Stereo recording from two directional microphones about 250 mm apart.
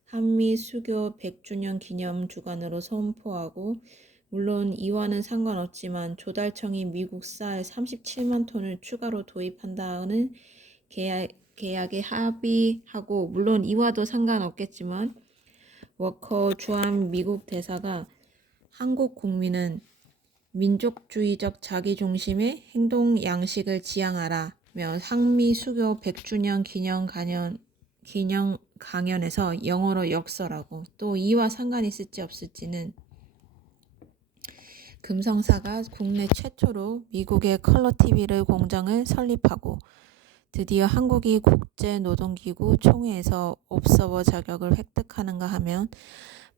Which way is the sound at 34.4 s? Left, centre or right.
Right.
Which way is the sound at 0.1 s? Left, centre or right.
Right.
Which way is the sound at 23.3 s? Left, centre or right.
Right.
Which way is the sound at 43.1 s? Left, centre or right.
Right.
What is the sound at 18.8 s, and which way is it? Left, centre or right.
Speech, right.